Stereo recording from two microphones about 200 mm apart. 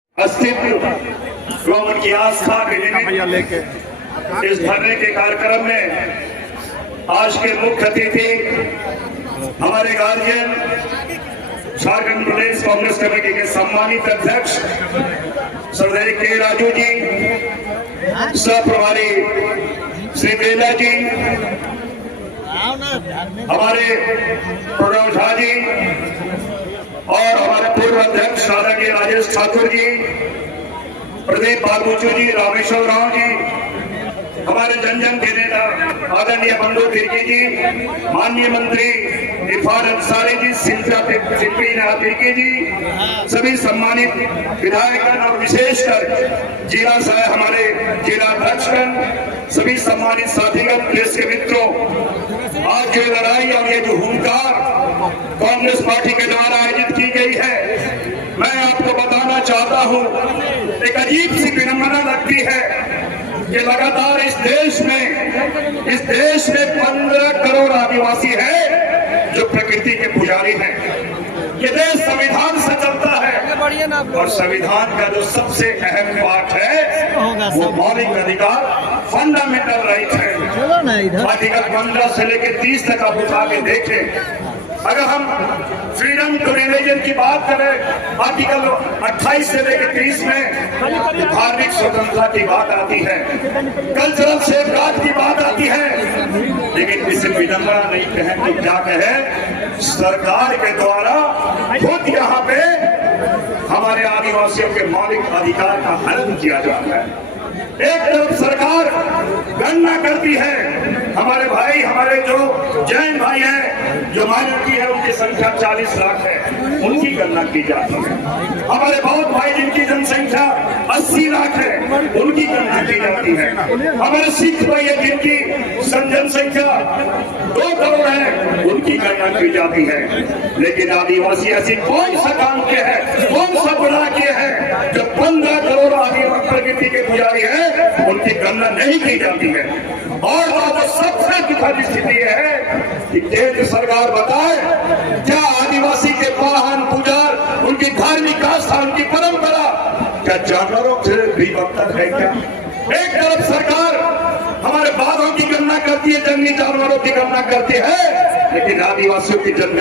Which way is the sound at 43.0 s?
35° right (ahead or behind).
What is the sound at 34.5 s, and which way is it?
A man's voice, 70° right (ahead or behind).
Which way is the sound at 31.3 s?
65° right (ahead or behind).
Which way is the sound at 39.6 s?
65° right (ahead or behind).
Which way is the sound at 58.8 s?
60° right (ahead or behind).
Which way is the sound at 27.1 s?
60° right (ahead or behind).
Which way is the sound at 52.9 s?
60° right (ahead or behind).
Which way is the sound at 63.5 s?
60° right (ahead or behind).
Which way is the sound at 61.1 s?
60° right (ahead or behind).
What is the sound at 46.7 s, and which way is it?
A man's voice, 65° right (ahead or behind).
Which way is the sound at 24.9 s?
65° right (ahead or behind).